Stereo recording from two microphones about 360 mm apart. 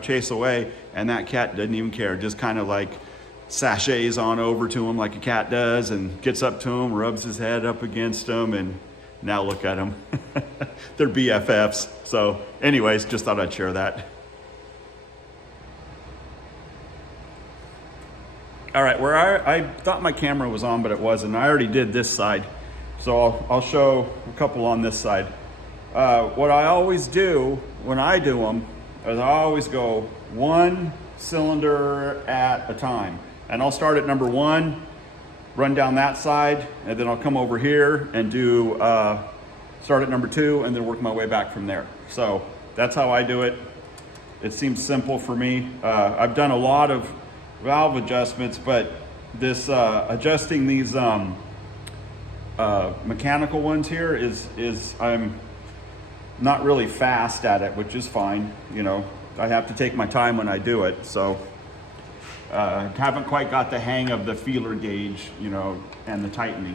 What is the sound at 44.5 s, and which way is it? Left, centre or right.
Speech, centre.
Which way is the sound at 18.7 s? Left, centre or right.
Centre.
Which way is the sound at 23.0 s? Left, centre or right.
Centre.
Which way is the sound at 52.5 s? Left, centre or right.
Centre.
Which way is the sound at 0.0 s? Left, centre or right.
Centre.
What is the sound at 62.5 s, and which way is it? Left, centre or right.
Speech, centre.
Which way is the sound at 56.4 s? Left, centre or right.
Centre.